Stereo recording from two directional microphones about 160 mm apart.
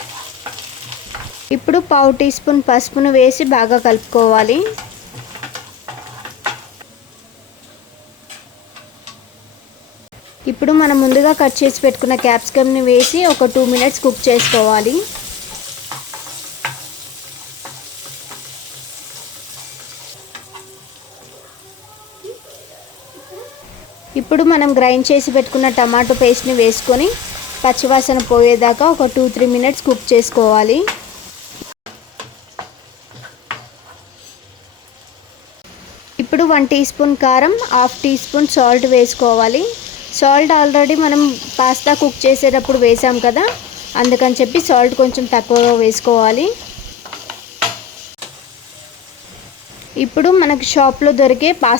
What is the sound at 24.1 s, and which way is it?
Speech, 40° left (ahead or behind).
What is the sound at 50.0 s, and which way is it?
Speech, 45° left (ahead or behind).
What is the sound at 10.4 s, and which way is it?
Speech, 40° left (ahead or behind).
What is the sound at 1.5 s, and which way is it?
A woman's voice, 45° left (ahead or behind).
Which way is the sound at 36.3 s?
45° left (ahead or behind).